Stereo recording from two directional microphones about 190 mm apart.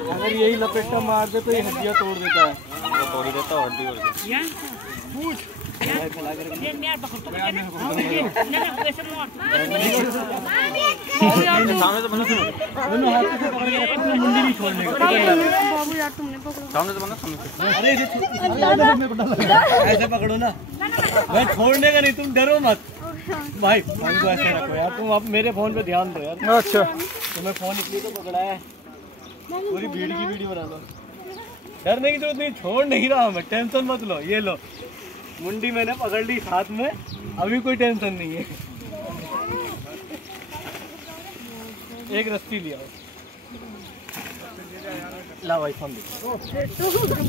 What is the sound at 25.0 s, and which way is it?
Speech, 15° right (ahead or behind).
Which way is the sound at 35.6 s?
10° right (ahead or behind).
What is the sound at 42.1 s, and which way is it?
Speech, 20° right (ahead or behind).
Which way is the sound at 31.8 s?
15° right (ahead or behind).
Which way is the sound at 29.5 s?
40° left (ahead or behind).